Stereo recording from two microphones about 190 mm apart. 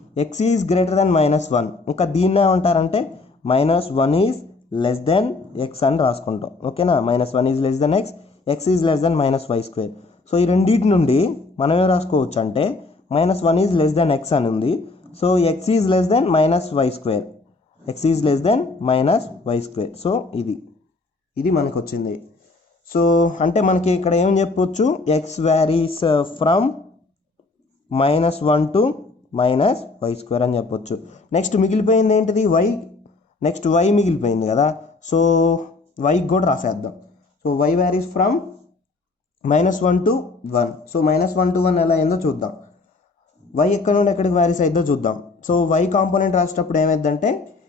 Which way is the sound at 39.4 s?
40° left (ahead or behind).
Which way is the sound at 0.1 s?
35° left (ahead or behind).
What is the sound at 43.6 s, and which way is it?
A man's voice, 40° left (ahead or behind).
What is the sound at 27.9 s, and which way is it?
A man's voice, 30° left (ahead or behind).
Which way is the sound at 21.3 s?
55° left (ahead or behind).